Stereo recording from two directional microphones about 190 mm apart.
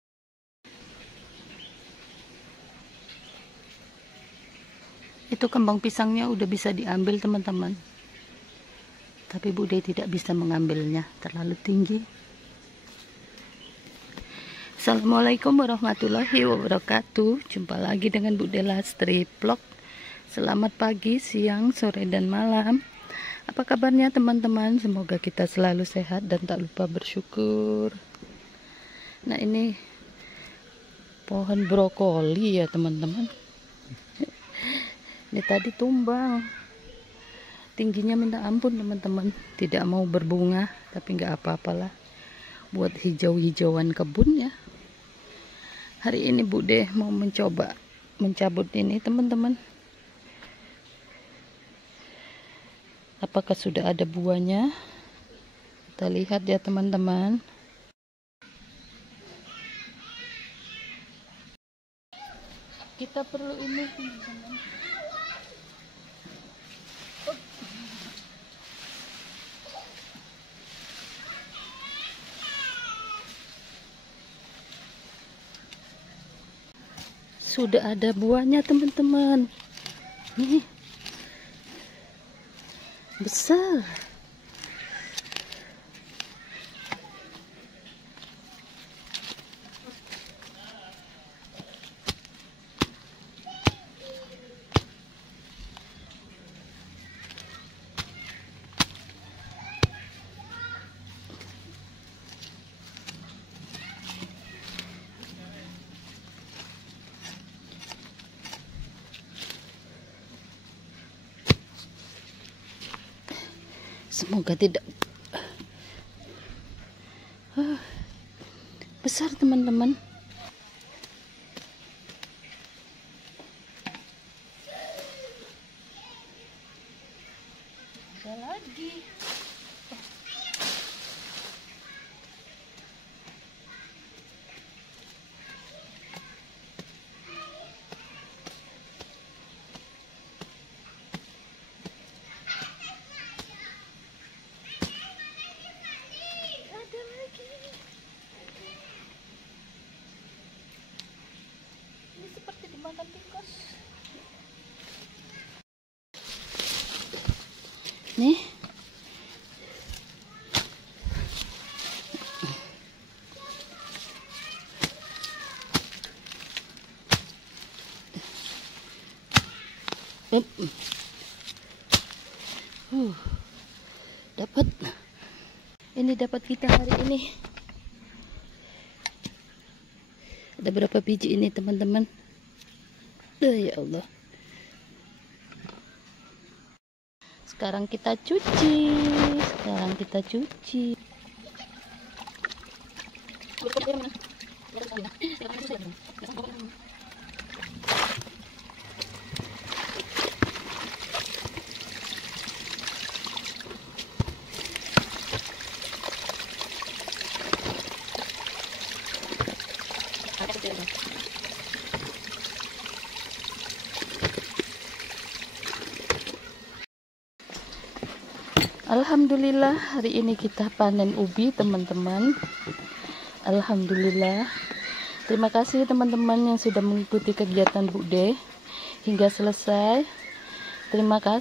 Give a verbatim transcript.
Itu kembang pisangnya udah bisa diambil teman-teman, tapi Bude tidak bisa mengambilnya, terlalu tinggi. Assalamualaikum warahmatullahi wabarakatuh. Jumpa lagi dengan Bude Lastri Vlog. Selamat pagi, siang, sore, dan malam. Apa kabarnya teman-teman? Semoga kita selalu sehat dan tak lupa bersyukur. Nah, ini pohon brokoli ya teman-teman. Ini tadi tumbang, tingginya minta ampun teman-teman, tidak mau berbunga, tapi nggak apa-apalah buat hijau-hijauan kebun ya. Hari ini Bude mau mencoba mencabut ini teman-teman. Apakah sudah ada buahnya? Kita lihat ya teman-teman. Kita perlu ini teman-teman. Sudah ada buahnya teman-teman. Nih, besar. Semoga tidak uh, besar teman-teman. Ada lagi. Makan tikus. Nih. Up. Uh. Dapat. Ini dapat kita hari ini. Ada berapa biji ini teman-teman? Ya Allah. Sekarang kita cuci. Sekarang kita cuci. Alhamdulillah hari ini kita panen ubi teman-teman. Alhamdulillah. Terima kasih teman-teman yang sudah mengikuti kegiatan Bude hingga selesai. Terima kasih.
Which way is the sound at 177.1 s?
30° left (ahead or behind).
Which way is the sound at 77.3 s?
10° left (ahead or behind).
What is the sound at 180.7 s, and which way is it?
Speech, 40° left (ahead or behind).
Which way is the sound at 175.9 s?
5° left (ahead or behind).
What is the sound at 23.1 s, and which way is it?
Speech, 15° left (ahead or behind).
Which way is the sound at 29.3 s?
15° left (ahead or behind).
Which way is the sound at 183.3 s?
35° left (ahead or behind).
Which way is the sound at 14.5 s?
5° left (ahead or behind).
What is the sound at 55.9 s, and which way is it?
Speech, 5° right (ahead or behind).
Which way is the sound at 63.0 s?
25° left (ahead or behind).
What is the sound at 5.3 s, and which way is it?
Speech, 5° left (ahead or behind).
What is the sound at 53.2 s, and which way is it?
Speech, 5° left (ahead or behind).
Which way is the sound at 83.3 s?
15° left (ahead or behind).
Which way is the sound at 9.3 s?
5° left (ahead or behind).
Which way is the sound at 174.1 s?
20° right (ahead or behind).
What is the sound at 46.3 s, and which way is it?
Speech, 15° left (ahead or behind).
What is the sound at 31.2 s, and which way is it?
Speech, 10° left (ahead or behind).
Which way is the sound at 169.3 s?
Centre (ahead or behind).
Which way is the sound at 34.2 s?
20° left (ahead or behind).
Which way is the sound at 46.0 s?
20° left (ahead or behind).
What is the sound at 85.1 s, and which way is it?
Fowl, 5° left (ahead or behind).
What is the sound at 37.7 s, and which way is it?
Speech, 10° left (ahead or behind).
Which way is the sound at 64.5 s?
25° left (ahead or behind).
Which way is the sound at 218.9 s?
Centre (ahead or behind).